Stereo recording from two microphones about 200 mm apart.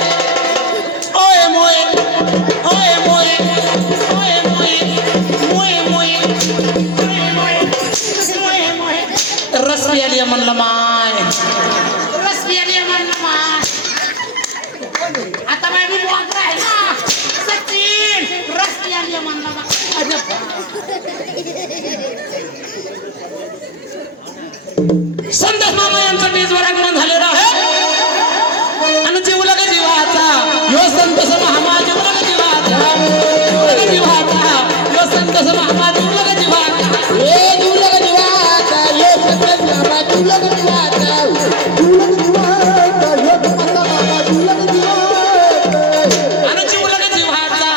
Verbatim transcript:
रसपियाली म्हणलं माय रसपियाली म्हणलं माय आता मी बोलत आहे ना सचिन रसपियाली म्हणलं माय संदेश मामा यांचा टीजवर आगमन झालेला आहे आणि जीव लगे जीवाचा यो संदेश मामा जीव लगे जीवाचा जीव लगे जीवाचा यो संदेश मामा जीव लगे जीवाचा ए जीव लगे जीवाचा यो संदेश मामा जीव लगे जीवाचा जीव लगे जीवाचा यो संदेश मामा जीव लगे जीवाचा आणि जीव लगे जीवाचा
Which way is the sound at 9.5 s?
25° left (ahead or behind).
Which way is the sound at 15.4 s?
25° left (ahead or behind).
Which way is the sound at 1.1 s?
25° left (ahead or behind).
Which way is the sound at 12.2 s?
25° left (ahead or behind).